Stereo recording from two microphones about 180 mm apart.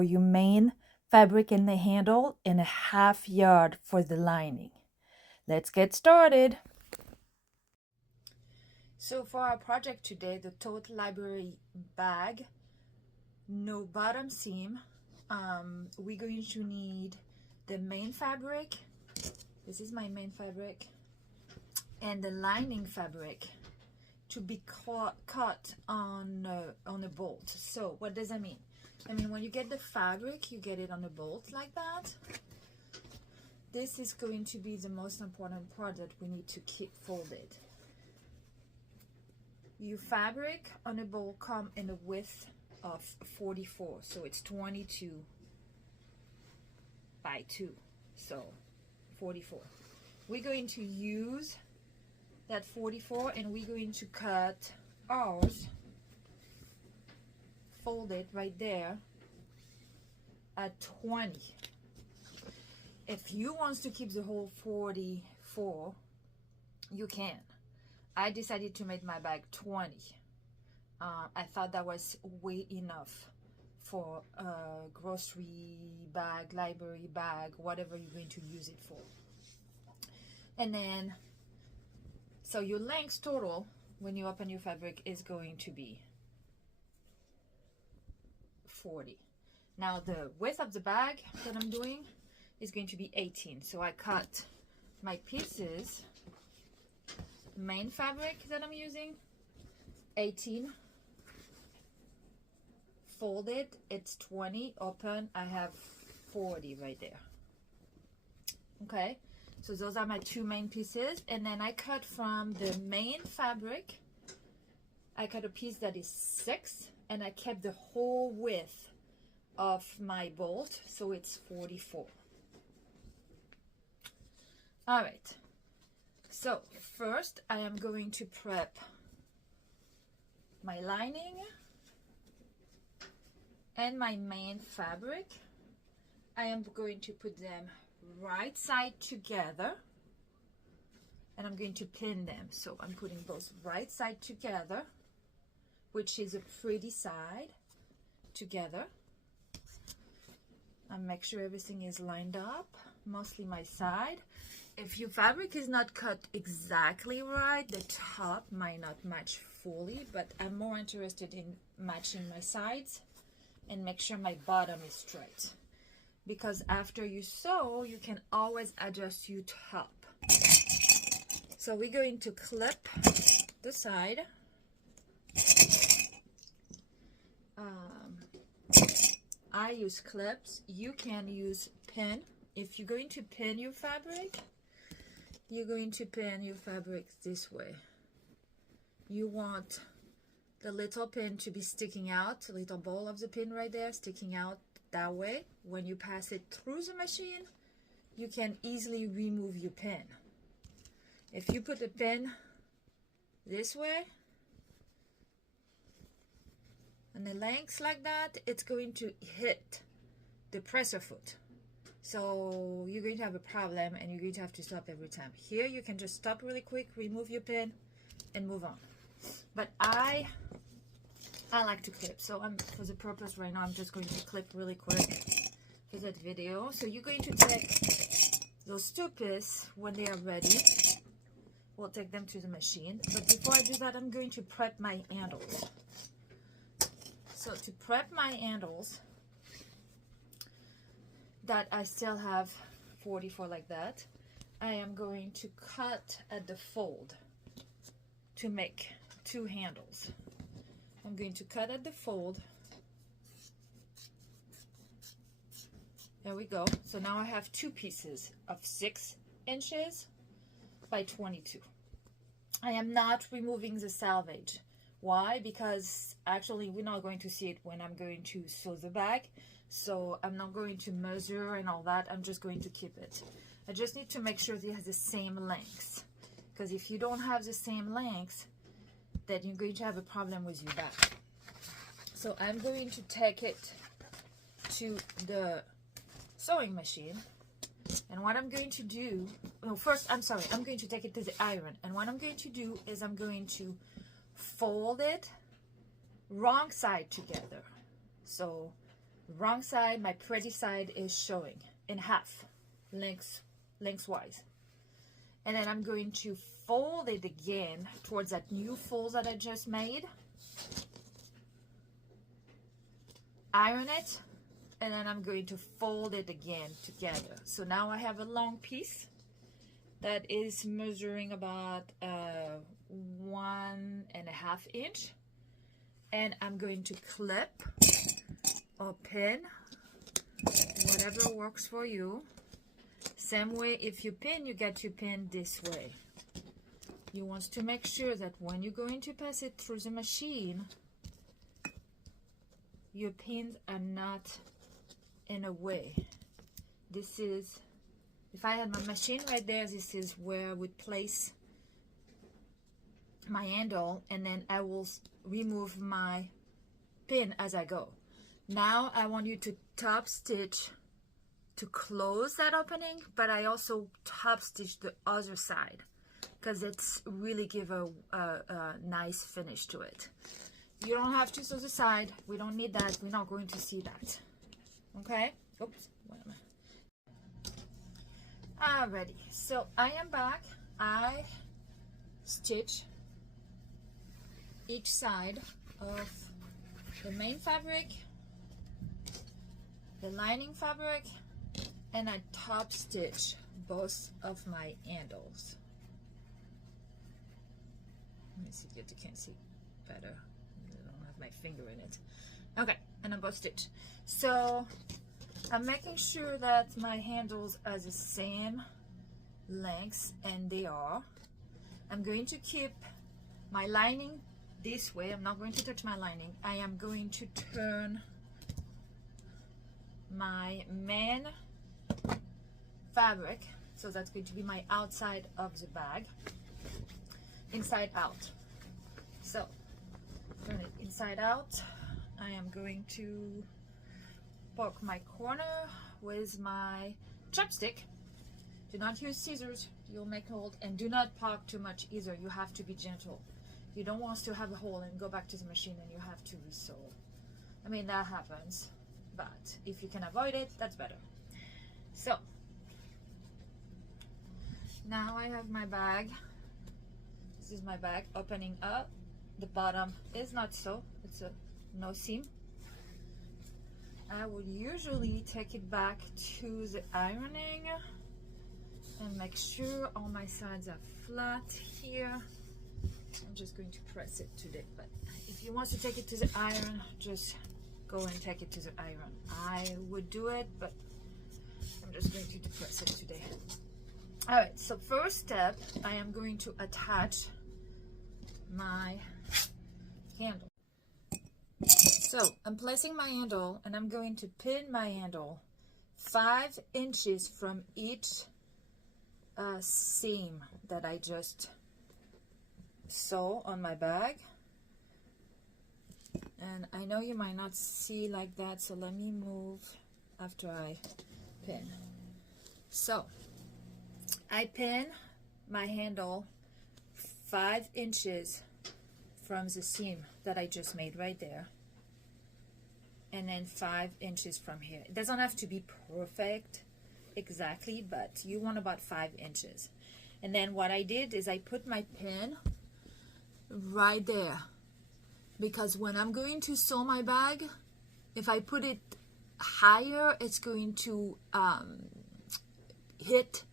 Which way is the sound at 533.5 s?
20° left (ahead or behind).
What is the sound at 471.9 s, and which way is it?
A woman's voice, 15° left (ahead or behind).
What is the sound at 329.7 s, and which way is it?
Cutlery, 40° right (ahead or behind).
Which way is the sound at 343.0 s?
10° left (ahead or behind).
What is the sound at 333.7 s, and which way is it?
Speech, 15° left (ahead or behind).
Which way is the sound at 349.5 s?
15° left (ahead or behind).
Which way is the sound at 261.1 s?
10° left (ahead or behind).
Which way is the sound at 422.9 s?
15° left (ahead or behind).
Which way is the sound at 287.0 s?
20° right (ahead or behind).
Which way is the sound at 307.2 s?
15° left (ahead or behind).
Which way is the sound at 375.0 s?
15° left (ahead or behind).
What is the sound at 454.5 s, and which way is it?
A woman's voice, 15° left (ahead or behind).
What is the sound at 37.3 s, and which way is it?
A woman's voice, 15° left (ahead or behind).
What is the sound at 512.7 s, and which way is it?
Speech, 20° left (ahead or behind).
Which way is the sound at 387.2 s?
20° left (ahead or behind).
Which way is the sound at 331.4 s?
15° left (ahead or behind).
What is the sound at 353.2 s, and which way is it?
Speech, 15° left (ahead or behind).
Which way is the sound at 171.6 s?
15° left (ahead or behind).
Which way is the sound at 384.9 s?
20° left (ahead or behind).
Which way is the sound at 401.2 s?
25° left (ahead or behind).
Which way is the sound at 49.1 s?
10° left (ahead or behind).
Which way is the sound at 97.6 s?
10° left (ahead or behind).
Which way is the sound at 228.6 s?
15° left (ahead or behind).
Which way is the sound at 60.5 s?
15° left (ahead or behind).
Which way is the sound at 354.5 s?
15° left (ahead or behind).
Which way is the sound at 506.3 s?
15° left (ahead or behind).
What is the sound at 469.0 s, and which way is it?
A woman's voice, 15° left (ahead or behind).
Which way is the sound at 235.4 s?
25° right (ahead or behind).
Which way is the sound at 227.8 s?
10° right (ahead or behind).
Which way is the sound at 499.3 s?
15° left (ahead or behind).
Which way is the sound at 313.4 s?
15° left (ahead or behind).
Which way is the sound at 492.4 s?
20° left (ahead or behind).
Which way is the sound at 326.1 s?
15° left (ahead or behind).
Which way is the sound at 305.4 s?
15° left (ahead or behind).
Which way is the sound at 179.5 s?
10° left (ahead or behind).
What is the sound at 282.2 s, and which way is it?
A woman's voice, 25° left (ahead or behind).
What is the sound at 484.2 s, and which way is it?
A woman's voice, 15° left (ahead or behind).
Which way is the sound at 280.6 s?
10° right (ahead or behind).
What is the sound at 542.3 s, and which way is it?
Tick-tock, 20° left (ahead or behind).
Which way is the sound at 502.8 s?
15° left (ahead or behind).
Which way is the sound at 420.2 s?
15° left (ahead or behind).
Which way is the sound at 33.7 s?
15° left (ahead or behind).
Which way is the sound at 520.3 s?
15° left (ahead or behind).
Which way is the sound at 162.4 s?
15° left (ahead or behind).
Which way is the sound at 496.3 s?
15° left (ahead or behind).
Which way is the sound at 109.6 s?
15° left (ahead or behind).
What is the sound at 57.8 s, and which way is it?
Speech, 15° left (ahead or behind).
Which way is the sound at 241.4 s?
15° left (ahead or behind).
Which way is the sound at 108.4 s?
15° left (ahead or behind).